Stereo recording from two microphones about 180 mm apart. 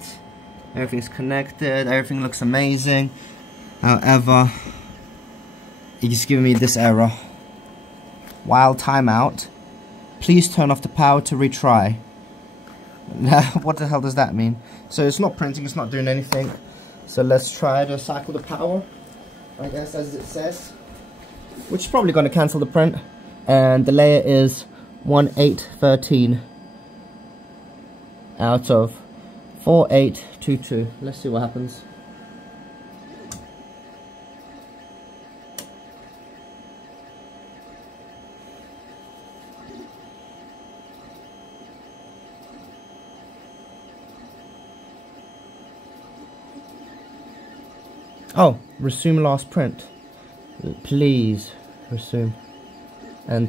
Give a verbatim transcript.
everything's connected, everything looks amazing. However, it's giving me this error. While timeout, please turn off the power to retry. What the hell does that mean? So it's not printing, it's not doing anything. So let's try to cycle the power, I guess, as it says, which is probably going to cancel the print. And the layer is one eight thirteen out of four eight two two. Let's see what happens. Oh, resume last print. Please resume. And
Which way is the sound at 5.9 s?
40° left (ahead or behind).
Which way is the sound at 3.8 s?
55° left (ahead or behind).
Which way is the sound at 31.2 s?
30° right (ahead or behind).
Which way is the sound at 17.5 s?
15° left (ahead or behind).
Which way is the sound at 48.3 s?
5° right (ahead or behind).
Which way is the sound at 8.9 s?
5° left (ahead or behind).